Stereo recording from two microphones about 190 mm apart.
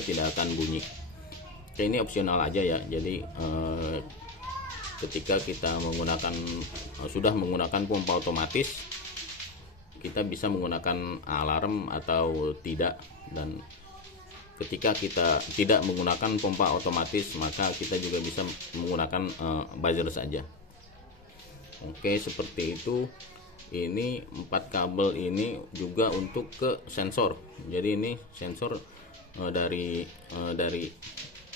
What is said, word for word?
tidak akan bunyi. Oke, ini opsional aja ya. Jadi eh, ketika kita menggunakan eh, sudah menggunakan pompa otomatis, kita bisa menggunakan alarm atau tidak, dan ketika kita tidak menggunakan pompa otomatis maka kita juga bisa menggunakan uh, buzzer saja. Oke, seperti itu. Ini empat kabel ini juga untuk ke sensor. Jadi ini sensor uh, dari uh, dari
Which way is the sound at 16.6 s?
45° left (ahead or behind).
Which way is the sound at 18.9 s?
45° left (ahead or behind).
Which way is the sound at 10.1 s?
45° left (ahead or behind).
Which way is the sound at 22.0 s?
50° left (ahead or behind).